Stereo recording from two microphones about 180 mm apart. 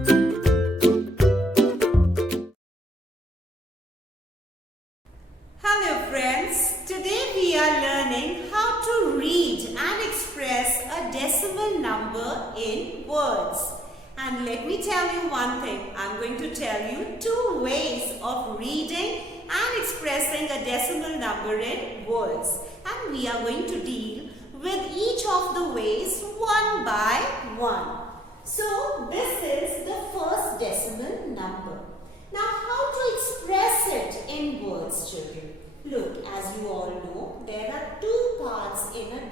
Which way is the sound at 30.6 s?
25° left (ahead or behind).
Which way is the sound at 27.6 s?
15° left (ahead or behind).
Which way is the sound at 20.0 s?
Centre (ahead or behind).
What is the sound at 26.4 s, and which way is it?
A woman's voice, centre (ahead or behind).